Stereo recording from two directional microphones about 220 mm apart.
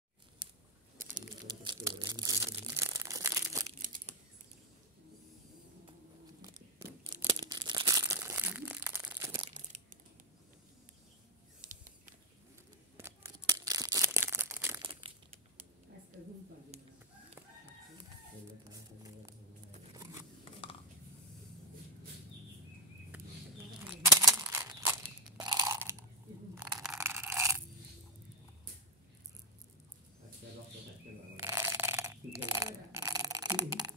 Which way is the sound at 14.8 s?
25° right (ahead or behind).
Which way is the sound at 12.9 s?
10° right (ahead or behind).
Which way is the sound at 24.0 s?
15° right (ahead or behind).